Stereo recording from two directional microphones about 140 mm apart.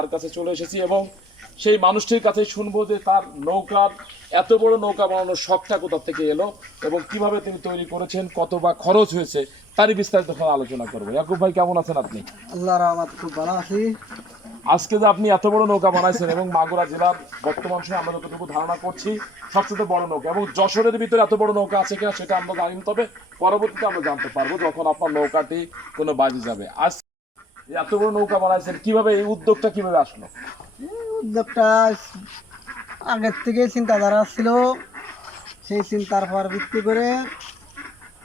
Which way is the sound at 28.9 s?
30° right (ahead or behind).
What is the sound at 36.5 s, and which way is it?
Speech, 15° left (ahead or behind).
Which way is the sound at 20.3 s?
15° left (ahead or behind).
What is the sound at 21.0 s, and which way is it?
Speech, 25° right (ahead or behind).